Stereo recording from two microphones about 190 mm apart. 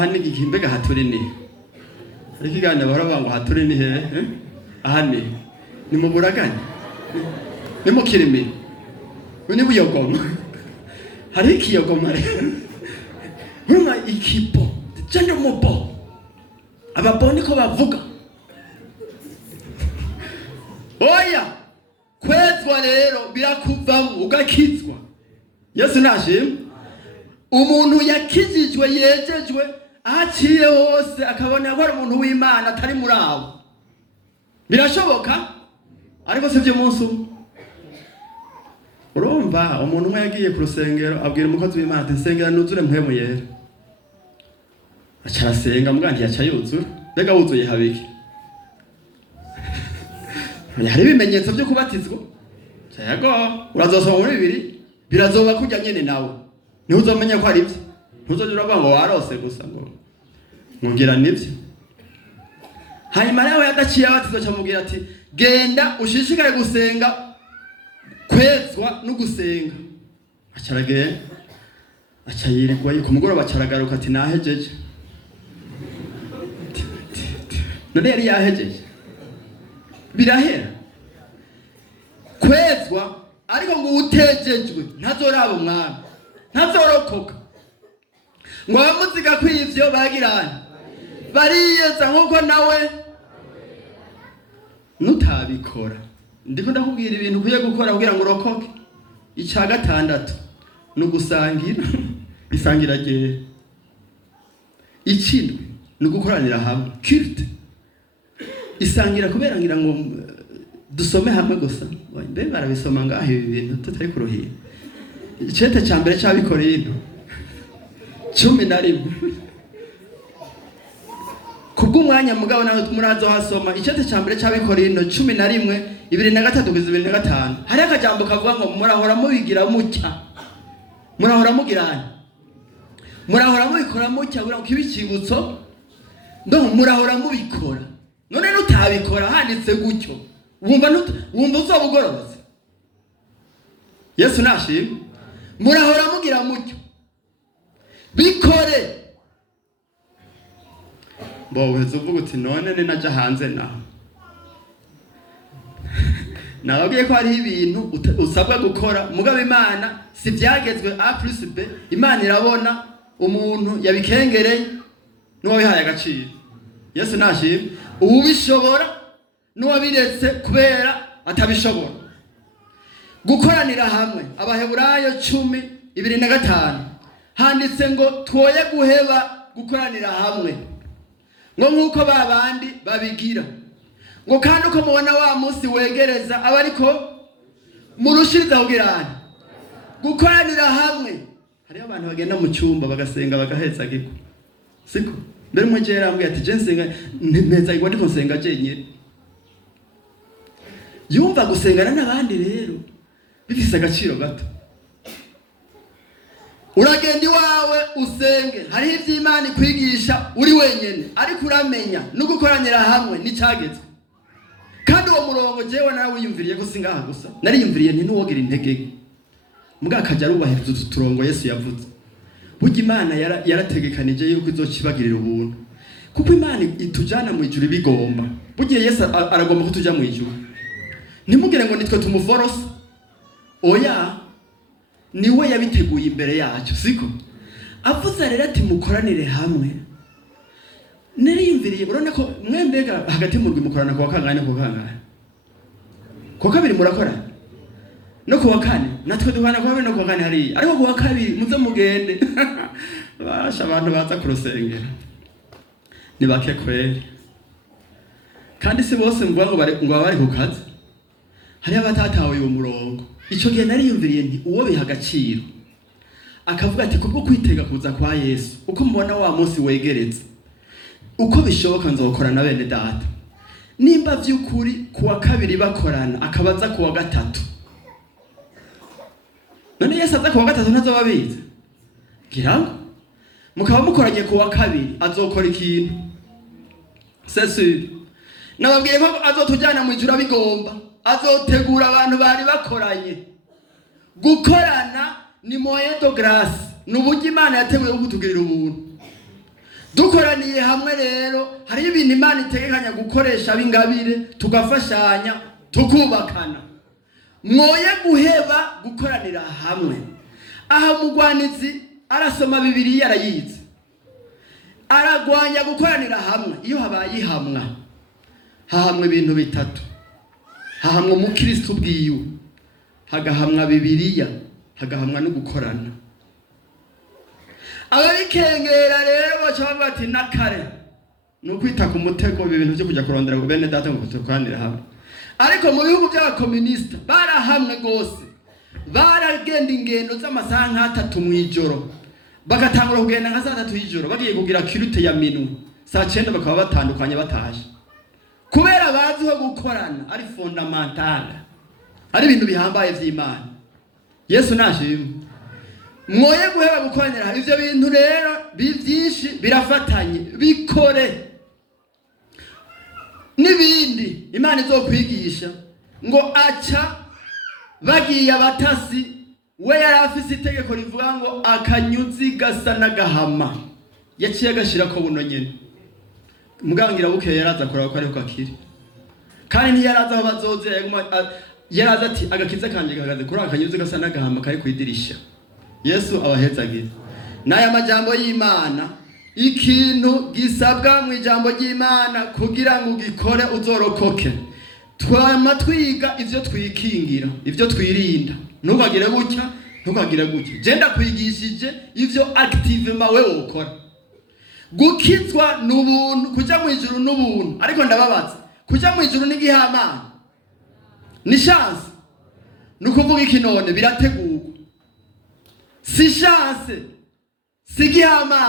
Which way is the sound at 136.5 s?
60° left (ahead or behind).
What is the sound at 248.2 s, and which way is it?
A man's voice, 60° left (ahead or behind).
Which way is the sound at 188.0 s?
60° left (ahead or behind).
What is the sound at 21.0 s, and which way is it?
A man's voice, 60° left (ahead or behind).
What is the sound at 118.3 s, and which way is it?
A man's voice, 60° left (ahead or behind).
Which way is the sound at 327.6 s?
60° left (ahead or behind).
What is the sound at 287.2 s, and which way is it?
A man's voice, 60° left (ahead or behind).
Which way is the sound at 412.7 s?
60° left (ahead or behind).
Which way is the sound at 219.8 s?
55° left (ahead or behind).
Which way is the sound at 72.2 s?
55° left (ahead or behind).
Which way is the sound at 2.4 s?
60° left (ahead or behind).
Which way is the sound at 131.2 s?
60° left (ahead or behind).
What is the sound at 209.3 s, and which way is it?
Speech, 60° left (ahead or behind).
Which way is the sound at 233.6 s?
55° left (ahead or behind).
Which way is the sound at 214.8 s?
60° left (ahead or behind).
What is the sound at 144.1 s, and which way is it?
A man's voice, 55° left (ahead or behind).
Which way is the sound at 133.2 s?
60° left (ahead or behind).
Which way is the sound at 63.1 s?
60° left (ahead or behind).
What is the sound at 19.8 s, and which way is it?
Music, 60° left (ahead or behind).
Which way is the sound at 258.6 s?
60° left (ahead or behind).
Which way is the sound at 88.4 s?
60° left (ahead or behind).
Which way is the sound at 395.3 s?
60° left (ahead or behind).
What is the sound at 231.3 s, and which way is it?
Speech, 60° left (ahead or behind).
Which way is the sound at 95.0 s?
60° left (ahead or behind).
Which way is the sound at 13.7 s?
60° left (ahead or behind).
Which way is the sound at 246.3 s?
60° left (ahead or behind).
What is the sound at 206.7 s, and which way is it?
A man's voice, 60° left (ahead or behind).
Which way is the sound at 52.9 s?
60° left (ahead or behind).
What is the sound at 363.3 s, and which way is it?
A man's voice, 60° left (ahead or behind).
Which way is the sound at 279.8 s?
60° left (ahead or behind).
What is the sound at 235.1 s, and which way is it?
A man's voice, 60° left (ahead or behind).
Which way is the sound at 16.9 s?
60° left (ahead or behind).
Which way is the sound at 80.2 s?
60° left (ahead or behind).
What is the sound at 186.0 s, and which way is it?
A man's voice, 60° left (ahead or behind).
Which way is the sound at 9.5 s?
60° left (ahead or behind).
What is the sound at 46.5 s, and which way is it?
A man's voice, 55° left (ahead or behind).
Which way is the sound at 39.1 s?
60° left (ahead or behind).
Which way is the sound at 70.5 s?
60° left (ahead or behind).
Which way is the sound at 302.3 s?
60° left (ahead or behind).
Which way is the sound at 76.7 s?
60° left (ahead or behind).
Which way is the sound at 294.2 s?
60° left (ahead or behind).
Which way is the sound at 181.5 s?
60° left (ahead or behind).